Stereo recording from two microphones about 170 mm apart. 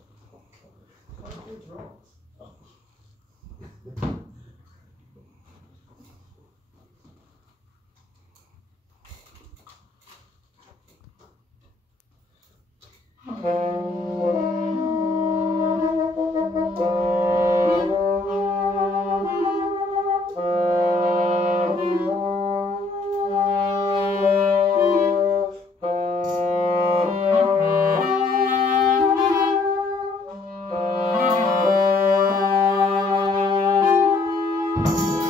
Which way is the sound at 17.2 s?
20° right (ahead or behind).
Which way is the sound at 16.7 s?
30° right (ahead or behind).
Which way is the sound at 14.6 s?
30° right (ahead or behind).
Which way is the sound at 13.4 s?
35° right (ahead or behind).